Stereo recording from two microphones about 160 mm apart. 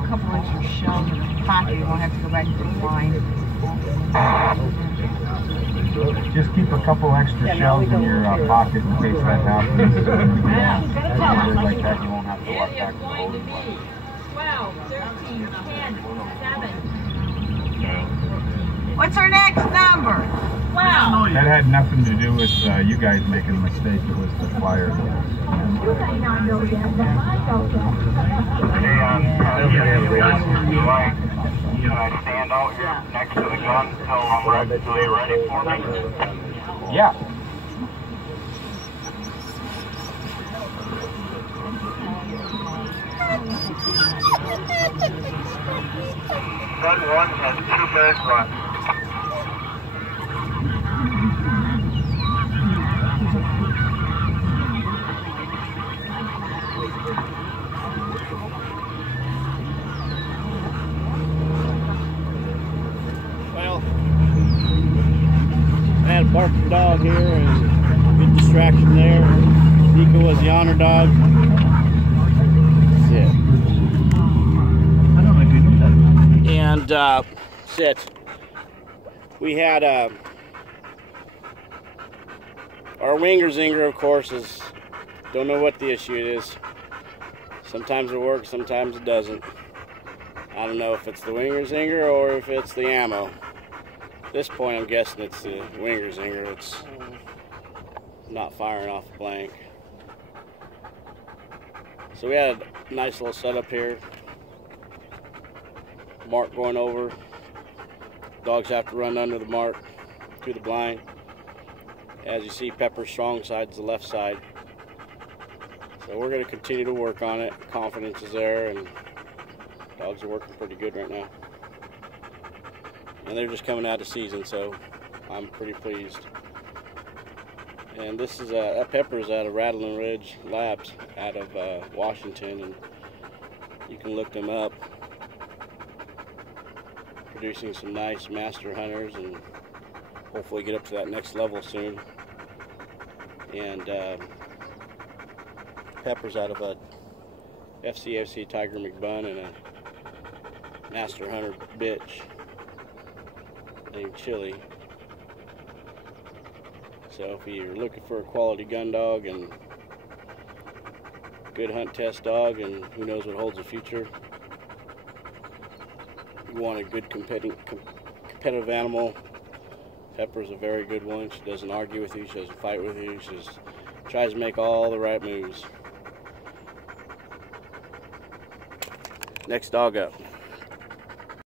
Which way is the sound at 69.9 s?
60° right (ahead or behind).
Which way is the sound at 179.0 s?
15° right (ahead or behind).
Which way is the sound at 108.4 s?
40° right (ahead or behind).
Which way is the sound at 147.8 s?
40° right (ahead or behind).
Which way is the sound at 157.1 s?
40° right (ahead or behind).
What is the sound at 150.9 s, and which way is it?
Speech, 40° right (ahead or behind).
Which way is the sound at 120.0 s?
45° right (ahead or behind).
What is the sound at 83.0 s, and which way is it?
Speech, 40° right (ahead or behind).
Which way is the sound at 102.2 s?
40° right (ahead or behind).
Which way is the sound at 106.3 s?
40° right (ahead or behind).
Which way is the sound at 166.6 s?
40° right (ahead or behind).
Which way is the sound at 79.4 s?
60° right (ahead or behind).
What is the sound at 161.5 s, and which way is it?
Speech, 40° right (ahead or behind).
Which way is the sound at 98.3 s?
40° right (ahead or behind).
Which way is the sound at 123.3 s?
40° right (ahead or behind).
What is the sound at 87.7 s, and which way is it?
Speech, 40° right (ahead or behind).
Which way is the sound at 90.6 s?
40° right (ahead or behind).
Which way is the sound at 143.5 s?
40° right (ahead or behind).